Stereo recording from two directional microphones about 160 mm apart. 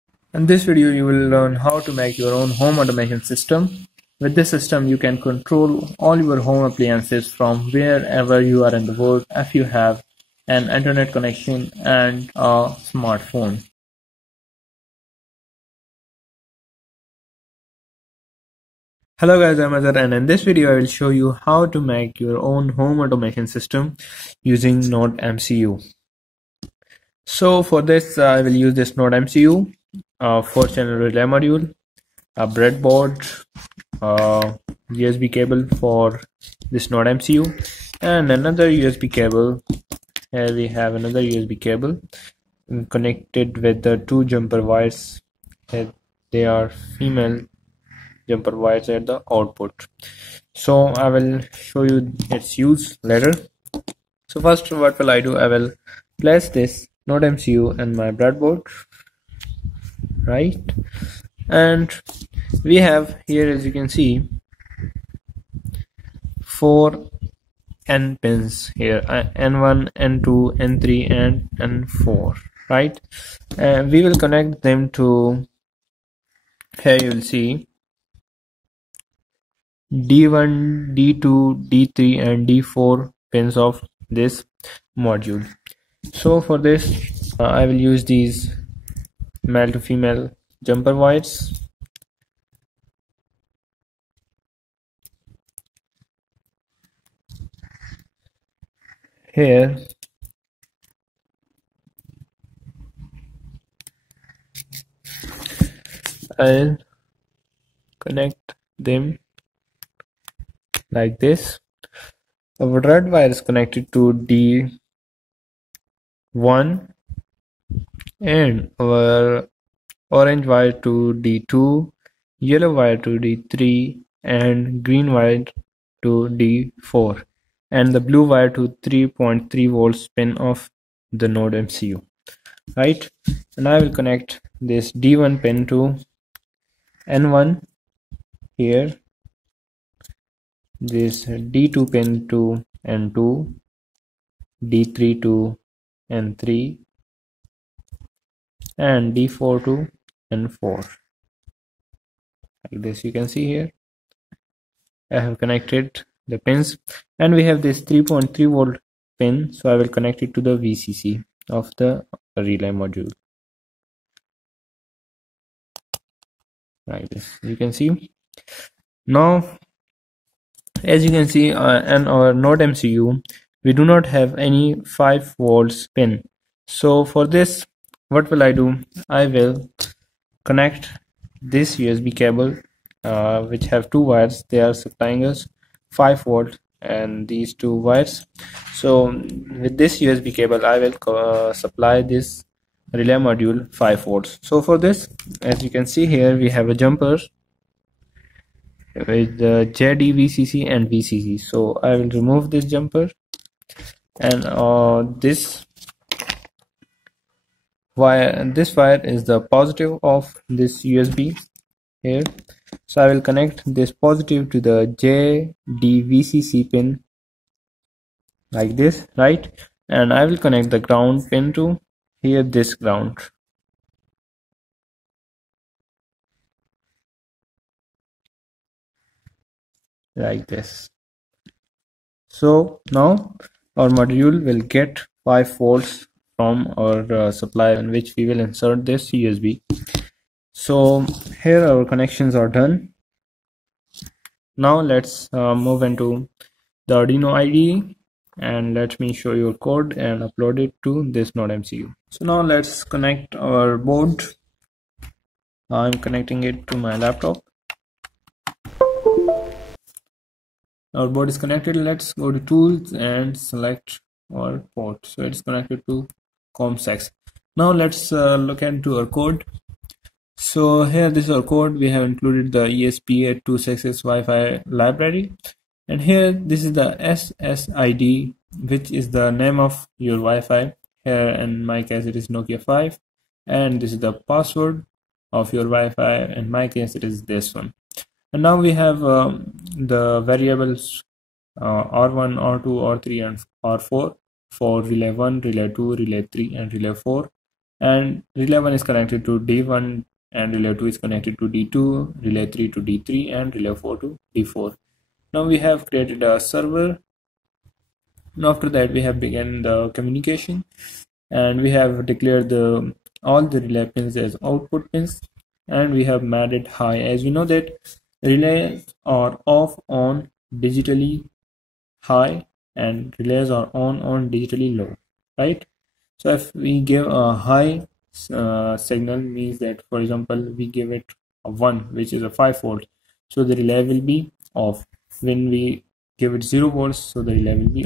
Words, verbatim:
In this video, you will learn how to make your own home automation system. With this system, you can control all your home appliances from wherever you are in the world if you have an internet connection and a smartphone. Hello guys, I'm Azhar, and in this video I will show you how to make your own home automation system using Node M C U. So for this uh, I will use this Node M C U, a four channel relay module, a breadboard, a U S B cable for this Node M C U, and another U S B cable. Here we have another U S B cable connected with the two jumper wires. They are female jumper wires at the output. So I will show you its use later. So first, what will I do? I will place this Node M C U in my breadboard, right? And we have here, as you can see, four N pins here, N one, N two, N three, and N four, right? And we will connect them to, here you will see D one, D two, D three, and D four pins of this module. So for this uh, I will use these male to female jumper wires. Here I'll connect them like this. The red wire is connected to D one and our orange wire to D two, yellow wire to D three, and green wire to D four, and the blue wire to three point three volts pin of the Node M C U, right? And I will connect this D one pin to N one here, this D two pin to N two, D three to N three, and D four to N four. Like this, you can see here I have connected the pins, and we have this three point three volt pin, so I will connect it to the V C C of the relay module, like this, you can see. Now As you can see uh, in our Node M C U, we do not have any five volts pin. So for this, what will I do? I will connect this U S B cable uh, which have two wires. They are supplying us five volt and these two wires. So with this U S B cable I will uh, supply this relay module five volts. So for this, as you can see here, we have a jumper with the J D V C C and V C C. So I will remove this jumper, and uh, this wire this wire is the positive of this U S B here. So I will connect this positive to the J D V C C pin like this, right? And I will connect the ground pin to here, this ground. Like this. So now our module will get five volts from our uh, supply, in which we will insert this U S B. So here our connections are done. Now let's uh, move into the Arduino I D E, and let me show you code and upload it to this Node M C U. So now let's connect our board. I'm connecting it to my laptop. Our board is connected. Let's go to tools and select our port. So it's connected to COMSAX. Now let's uh, look into our code. So here, this is our code. We have included the E S P eight two six six Wi-Fi library, and here this is the S S I D, which is the name of your Wi-Fi. Here in my case it is Nokia five, and this is the password of your Wi-Fi. In my case it is this one. And now we have um, the variables uh, R one, R two, R three and R four for relay one, relay two, relay three and relay four. And relay one is connected to D one, and relay two is connected to D two, relay three to D three and relay four to D four. Now we have created a server, and after that we have begun the communication, and we have declared the all the relay pins as output pins, and we have made it high. As we know that relays are off on digitally high and relays are on on digitally low, right? So if we give a high uh, signal, means that, for example, we give it a one, which is a five volt, so the relay will be off. When we give it zero volts, so the relay will be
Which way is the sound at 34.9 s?
5° left (ahead or behind).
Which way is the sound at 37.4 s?
40° right (ahead or behind).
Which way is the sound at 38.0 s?
Centre (ahead or behind).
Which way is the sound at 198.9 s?
5° left (ahead or behind).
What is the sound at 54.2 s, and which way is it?
Speech, 5° left (ahead or behind).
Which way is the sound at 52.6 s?
10° left (ahead or behind).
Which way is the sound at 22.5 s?
15° left (ahead or behind).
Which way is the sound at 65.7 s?
Centre (ahead or behind).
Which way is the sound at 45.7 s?
5° left (ahead or behind).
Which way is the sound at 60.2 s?
5° left (ahead or behind).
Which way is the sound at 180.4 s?
5° left (ahead or behind).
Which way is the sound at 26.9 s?
Centre (ahead or behind).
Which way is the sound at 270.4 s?
30° left (ahead or behind).